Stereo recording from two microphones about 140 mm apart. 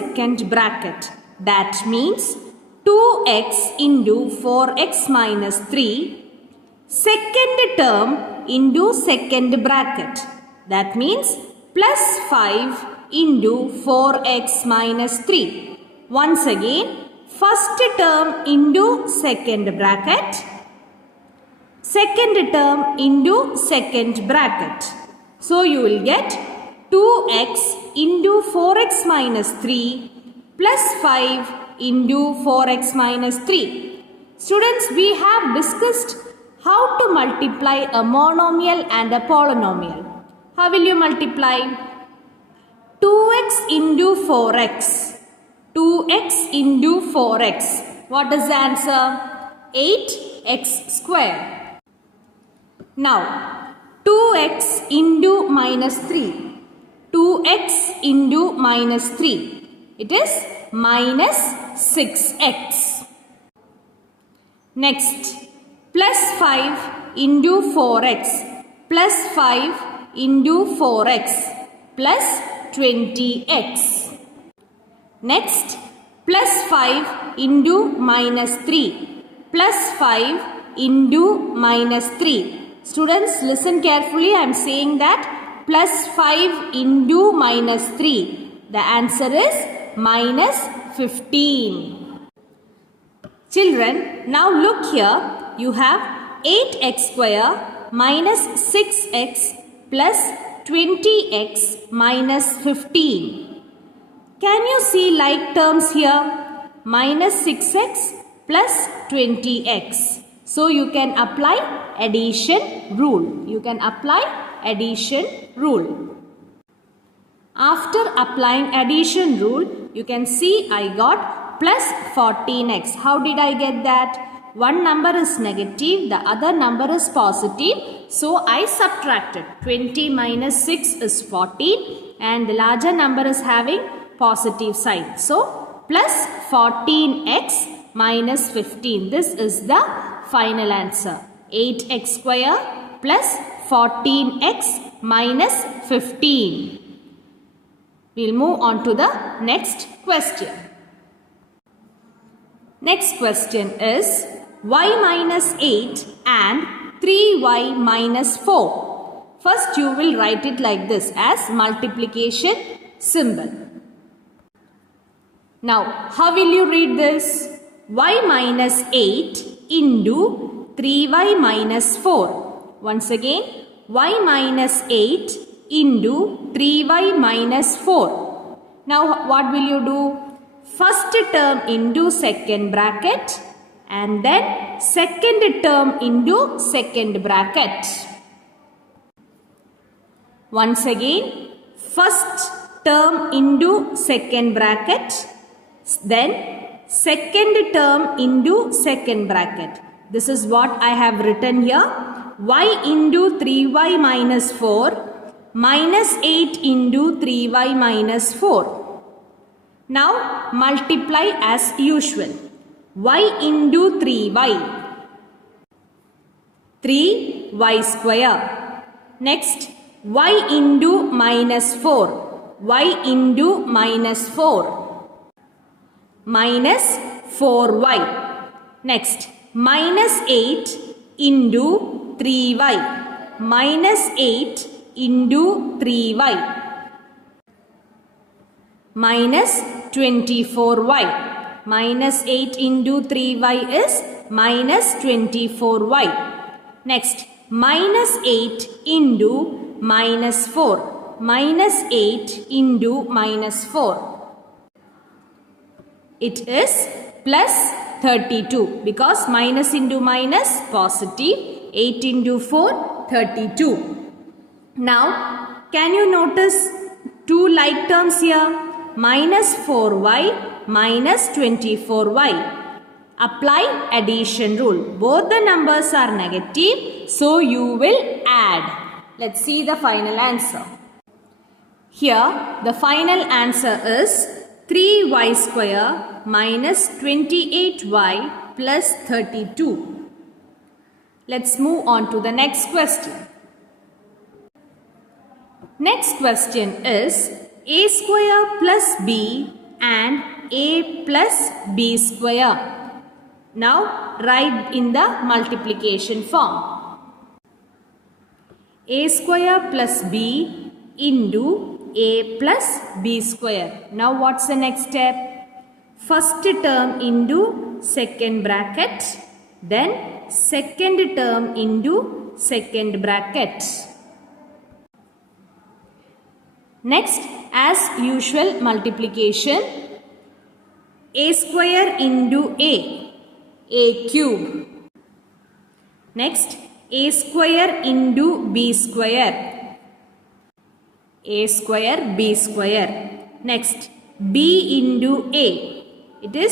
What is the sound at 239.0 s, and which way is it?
A woman's voice, 50° right (ahead or behind).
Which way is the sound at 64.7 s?
45° right (ahead or behind).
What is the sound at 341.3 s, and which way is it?
A woman's voice, 55° right (ahead or behind).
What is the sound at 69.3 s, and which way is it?
A woman's voice, 45° right (ahead or behind).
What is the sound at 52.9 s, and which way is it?
A woman's voice, 40° right (ahead or behind).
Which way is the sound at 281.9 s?
50° right (ahead or behind).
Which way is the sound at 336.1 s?
60° right (ahead or behind).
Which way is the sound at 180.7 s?
60° right (ahead or behind).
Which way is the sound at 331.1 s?
75° right (ahead or behind).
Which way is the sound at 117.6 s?
40° right (ahead or behind).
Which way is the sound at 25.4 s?
40° right (ahead or behind).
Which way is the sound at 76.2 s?
45° right (ahead or behind).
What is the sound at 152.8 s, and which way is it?
A woman's voice, 45° right (ahead or behind).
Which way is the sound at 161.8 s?
40° right (ahead or behind).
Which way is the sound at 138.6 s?
50° right (ahead or behind).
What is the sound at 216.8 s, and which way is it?
A woman's voice, 50° right (ahead or behind).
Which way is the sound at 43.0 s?
50° right (ahead or behind).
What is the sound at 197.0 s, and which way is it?
A woman's voice, 55° right (ahead or behind).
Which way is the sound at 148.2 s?
45° right (ahead or behind).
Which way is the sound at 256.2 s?
55° right (ahead or behind).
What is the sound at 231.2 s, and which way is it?
A woman's voice, 60° right (ahead or behind).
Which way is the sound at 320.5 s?
60° right (ahead or behind).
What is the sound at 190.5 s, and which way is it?
A woman's voice, 45° right (ahead or behind).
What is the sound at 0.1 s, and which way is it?
A woman's voice, 45° right (ahead or behind).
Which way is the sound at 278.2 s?
45° right (ahead or behind).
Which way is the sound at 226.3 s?
55° right (ahead or behind).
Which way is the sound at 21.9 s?
50° right (ahead or behind).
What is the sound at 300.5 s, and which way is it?
A woman's voice, 60° right (ahead or behind).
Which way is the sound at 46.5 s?
45° right (ahead or behind).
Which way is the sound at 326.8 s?
55° right (ahead or behind).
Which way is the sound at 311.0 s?
65° right (ahead or behind).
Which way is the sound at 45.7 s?
45° right (ahead or behind).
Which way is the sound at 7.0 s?
45° right (ahead or behind).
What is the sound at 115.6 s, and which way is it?
A man's voice, 45° right (ahead or behind).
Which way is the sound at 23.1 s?
45° right (ahead or behind).